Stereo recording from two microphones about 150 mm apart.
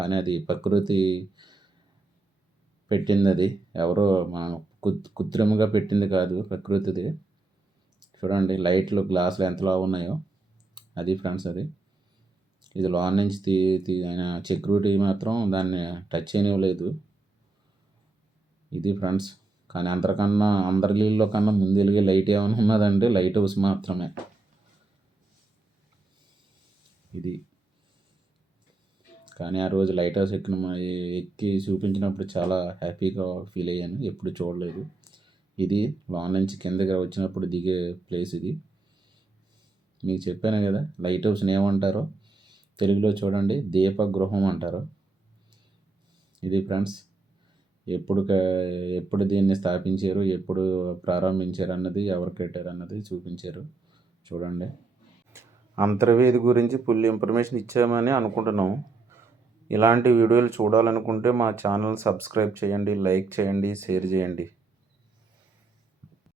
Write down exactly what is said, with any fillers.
కానీ అది ప్రకృతి పెట్టింది, అది ఎవరో మా కృత్రిమంగా పెట్టింది కాదు, ప్రకృతిది. చూడండి లైట్లు గ్లాసులు ఎంతలా ఉన్నాయో, అది ఫ్రెండ్స్. అది ఇది లోన్ నుంచి తీ తీ ఆయన సెక్యూరిటీ మాత్రం దాన్ని టచ్ చేయనివ్వలేదు. ఇది ఫ్రెండ్స్. కానీ అందరికన్నా అందరి నీళ్ళలో కన్నా ముందు వెలిగే లైట్ ఏమైనా ఉన్నదంటే లైట్ హౌస్ మాత్రమే. ఇది కానీ ఆ రోజు లైట్ హౌస్ ఎక్కిన ఎక్కి చూపించినప్పుడు చాలా హ్యాపీగా ఫీల్ అయ్యాను, ఎప్పుడు చూడలేదు. ఇది లోన్ నుంచి కిందకి వచ్చినప్పుడు దిగే ప్లేస్ ఇది. మీకు చెప్పాను కదా లైట్ హౌస్ని ఏమంటారో తెలుగులో చూడండి, దీపగృహం అంటారు. ఇది ఫ్రెండ్స్. ఎప్పుడు ఎప్పుడు దీన్ని స్థాపించారు, ఎప్పుడు ప్రారంభించారు అన్నది, ఎవరు కట్టారు అన్నది చూపించారు. చూడండి అంతర్వేది గురించి ఫుల్ ఇన్ఫర్మేషన్ ఇచ్చామని అనుకుంటున్నాం. ఇలాంటి వీడియోలు చూడాలనుకుంటే మా ఛానల్ సబ్స్క్రైబ్ చేయండి, లైక్ చేయండి, షేర్ చేయండి.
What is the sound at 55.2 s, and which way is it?
Speech, 15° right (ahead or behind).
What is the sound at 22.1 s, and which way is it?
Speech, 30° right (ahead or behind).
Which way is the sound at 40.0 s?
30° right (ahead or behind).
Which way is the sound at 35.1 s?
35° right (ahead or behind).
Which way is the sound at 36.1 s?
30° right (ahead or behind).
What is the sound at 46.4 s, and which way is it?
Speech, 30° right (ahead or behind).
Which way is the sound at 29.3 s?
35° right (ahead or behind).